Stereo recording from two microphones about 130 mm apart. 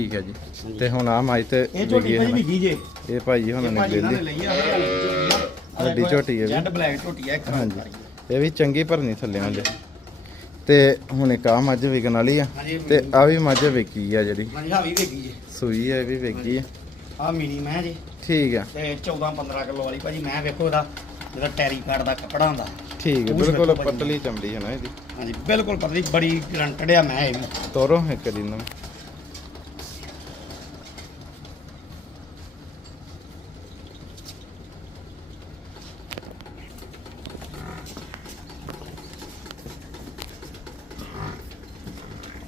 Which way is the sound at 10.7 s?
30° left (ahead or behind).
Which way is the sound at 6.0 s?
20° left (ahead or behind).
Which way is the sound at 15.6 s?
20° left (ahead or behind).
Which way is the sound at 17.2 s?
90° left.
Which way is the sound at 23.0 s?
15° left (ahead or behind).